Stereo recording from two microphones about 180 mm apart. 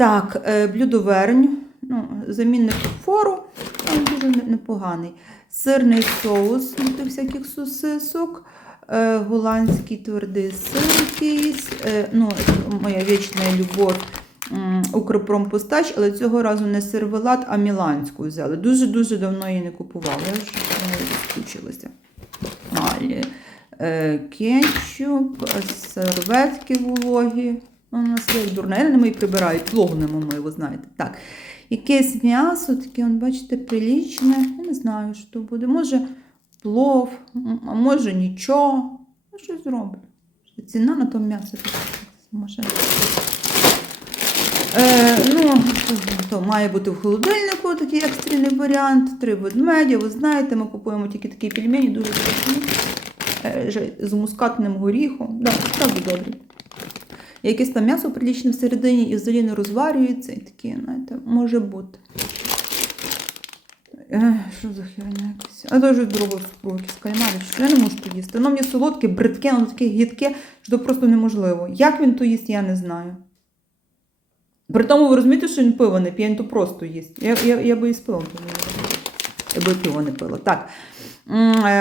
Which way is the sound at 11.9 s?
Centre (ahead or behind).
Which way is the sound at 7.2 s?
Centre (ahead or behind).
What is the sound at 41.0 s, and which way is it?
Speech, centre (ahead or behind).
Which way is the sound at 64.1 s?
5° right (ahead or behind).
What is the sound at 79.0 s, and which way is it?
Crumpling, 35° left (ahead or behind).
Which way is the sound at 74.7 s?
5° right (ahead or behind).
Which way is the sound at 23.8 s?
5° right (ahead or behind).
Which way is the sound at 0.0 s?
5° right (ahead or behind).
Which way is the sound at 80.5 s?
5° right (ahead or behind).